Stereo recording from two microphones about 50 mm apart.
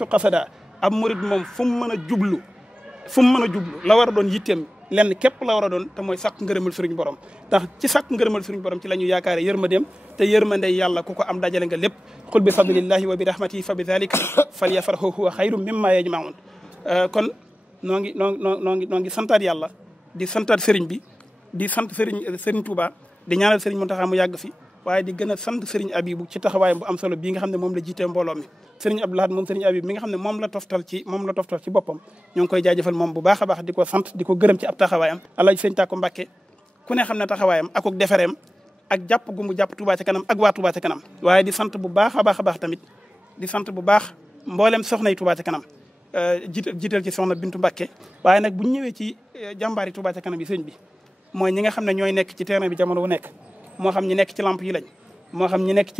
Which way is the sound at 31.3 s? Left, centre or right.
Right.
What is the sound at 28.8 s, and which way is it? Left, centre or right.
Speech, centre.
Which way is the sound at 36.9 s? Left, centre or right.
Left.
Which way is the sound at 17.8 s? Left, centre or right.
Centre.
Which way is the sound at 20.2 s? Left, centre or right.
Centre.